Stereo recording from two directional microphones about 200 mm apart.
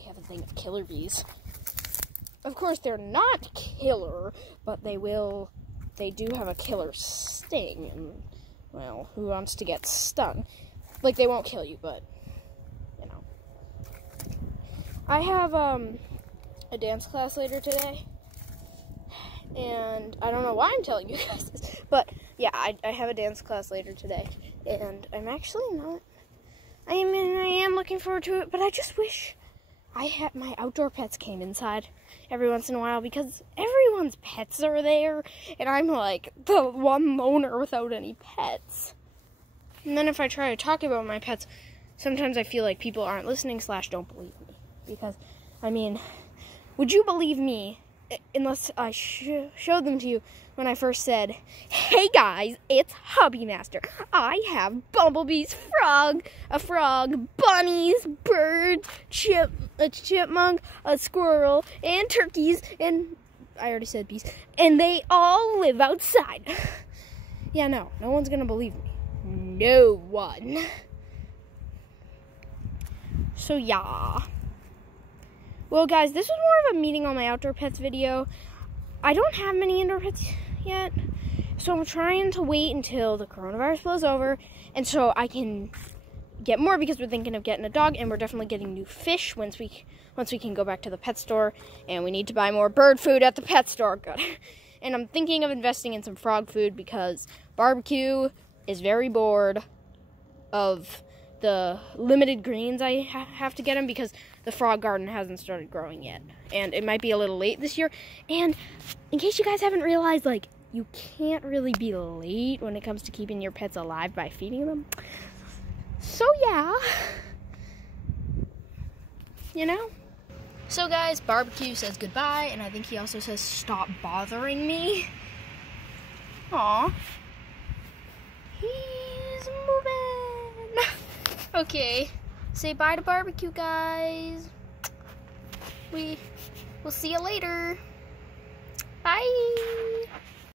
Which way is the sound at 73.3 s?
10° right (ahead or behind).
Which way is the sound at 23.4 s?
15° right (ahead or behind).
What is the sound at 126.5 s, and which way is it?
A woman's voice, 5° left (ahead or behind).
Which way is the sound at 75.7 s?
10° right (ahead or behind).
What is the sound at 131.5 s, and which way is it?
A woman's voice, 5° left (ahead or behind).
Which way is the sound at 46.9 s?
10° right (ahead or behind).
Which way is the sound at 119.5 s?
Centre (ahead or behind).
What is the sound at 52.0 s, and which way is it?
A woman's voice, 5° right (ahead or behind).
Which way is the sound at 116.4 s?
20° right (ahead or behind).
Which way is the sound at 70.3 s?
15° right (ahead or behind).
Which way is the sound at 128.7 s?
Centre (ahead or behind).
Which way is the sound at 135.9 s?
Centre (ahead or behind).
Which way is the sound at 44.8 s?
15° right (ahead or behind).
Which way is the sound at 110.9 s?
5° left (ahead or behind).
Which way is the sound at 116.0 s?
Centre (ahead or behind).